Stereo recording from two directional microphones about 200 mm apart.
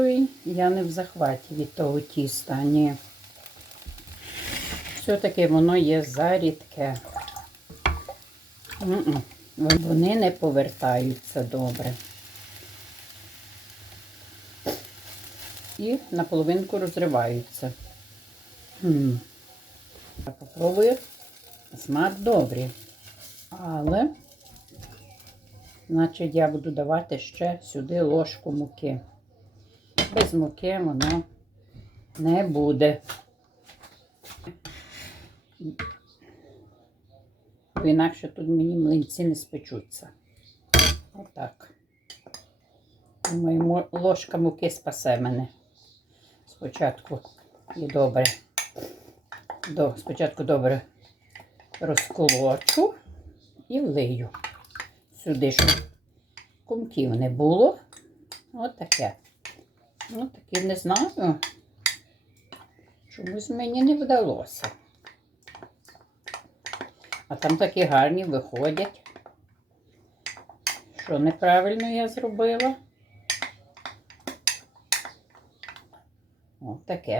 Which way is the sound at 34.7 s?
65° left (ahead or behind).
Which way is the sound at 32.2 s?
5° left (ahead or behind).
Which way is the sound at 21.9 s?
10° right (ahead or behind).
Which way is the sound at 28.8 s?
25° right (ahead or behind).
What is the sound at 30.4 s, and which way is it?
Speech, 5° right (ahead or behind).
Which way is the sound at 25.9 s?
15° right (ahead or behind).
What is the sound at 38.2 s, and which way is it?
Speech, centre (ahead or behind).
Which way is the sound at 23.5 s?
10° right (ahead or behind).